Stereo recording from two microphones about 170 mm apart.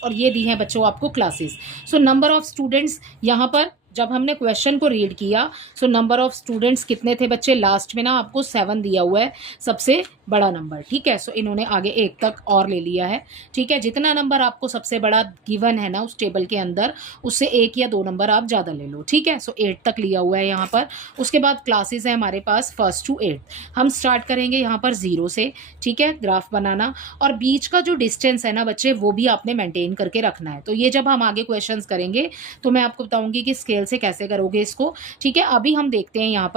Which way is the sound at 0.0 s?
45° right (ahead or behind).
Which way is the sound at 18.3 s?
50° right (ahead or behind).